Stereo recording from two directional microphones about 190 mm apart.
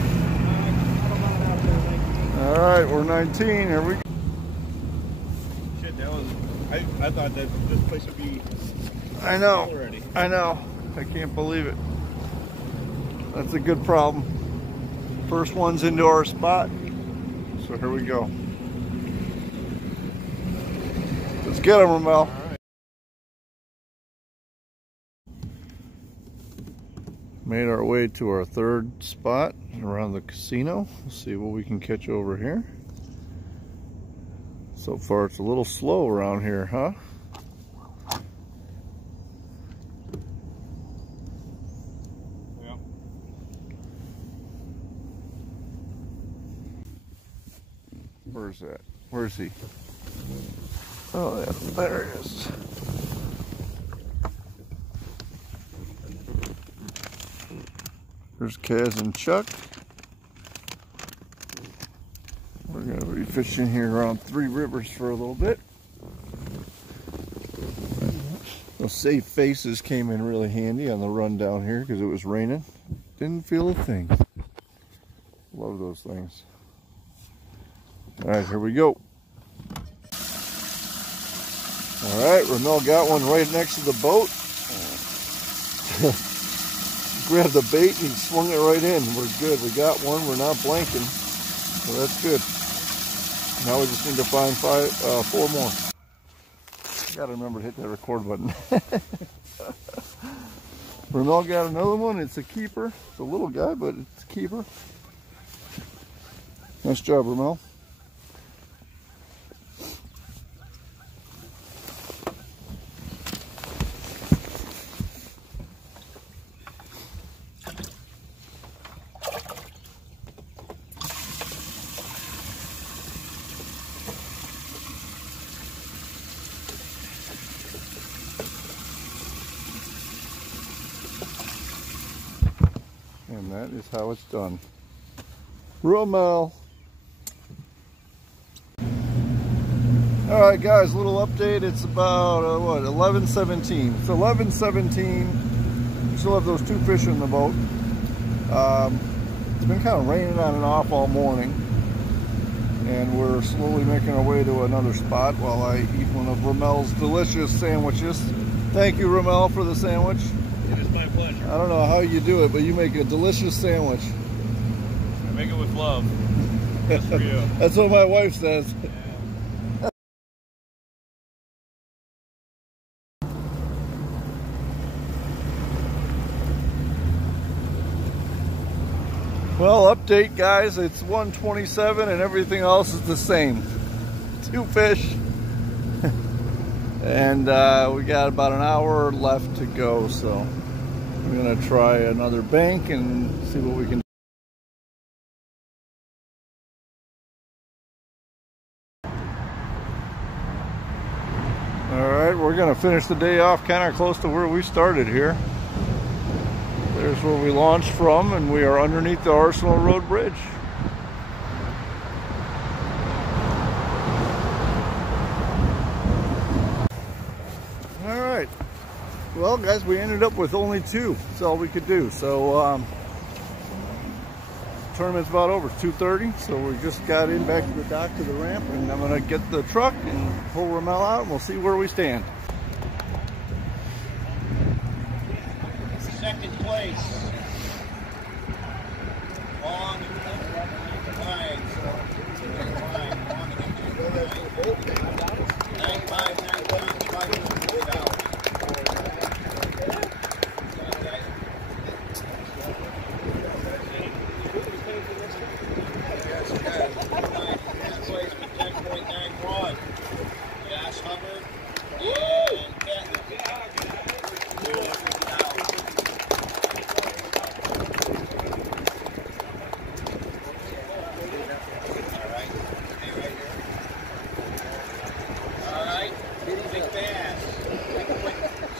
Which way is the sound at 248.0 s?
60° right (ahead or behind).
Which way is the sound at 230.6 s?
15° right (ahead or behind).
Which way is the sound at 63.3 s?
15° right (ahead or behind).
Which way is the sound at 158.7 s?
5° left (ahead or behind).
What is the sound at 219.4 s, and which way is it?
Speech, 20° right (ahead or behind).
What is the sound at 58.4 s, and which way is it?
Speech, centre (ahead or behind).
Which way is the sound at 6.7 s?
60° left (ahead or behind).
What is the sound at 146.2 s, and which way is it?
Speech, 10° right (ahead or behind).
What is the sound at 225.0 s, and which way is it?
Speech, 10° right (ahead or behind).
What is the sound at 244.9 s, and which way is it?
Run, 55° right (ahead or behind).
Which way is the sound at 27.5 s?
10° right (ahead or behind).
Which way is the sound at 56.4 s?
Centre (ahead or behind).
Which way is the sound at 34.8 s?
15° right (ahead or behind).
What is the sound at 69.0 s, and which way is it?
Speech, 60° right (ahead or behind).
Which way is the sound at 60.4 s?
5° right (ahead or behind).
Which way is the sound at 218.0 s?
10° right (ahead or behind).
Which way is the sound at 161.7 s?
45° right (ahead or behind).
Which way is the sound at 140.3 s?
10° right (ahead or behind).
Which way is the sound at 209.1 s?
5° right (ahead or behind).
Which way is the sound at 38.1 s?
15° right (ahead or behind).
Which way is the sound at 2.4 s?
20° right (ahead or behind).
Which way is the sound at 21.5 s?
5° right (ahead or behind).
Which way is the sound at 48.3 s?
5° left (ahead or behind).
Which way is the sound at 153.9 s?
15° right (ahead or behind).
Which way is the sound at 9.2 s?
15° right (ahead or behind).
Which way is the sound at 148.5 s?
15° right (ahead or behind).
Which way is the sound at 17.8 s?
Centre (ahead or behind).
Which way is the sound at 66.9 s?
15° right (ahead or behind).